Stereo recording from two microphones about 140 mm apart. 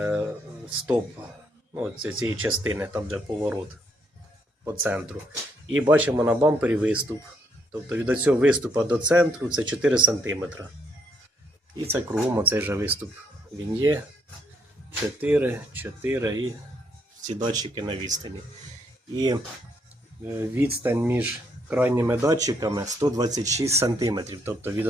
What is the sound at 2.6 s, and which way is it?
Speech, 15° right (ahead or behind).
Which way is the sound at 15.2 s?
10° right (ahead or behind).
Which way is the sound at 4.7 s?
10° right (ahead or behind).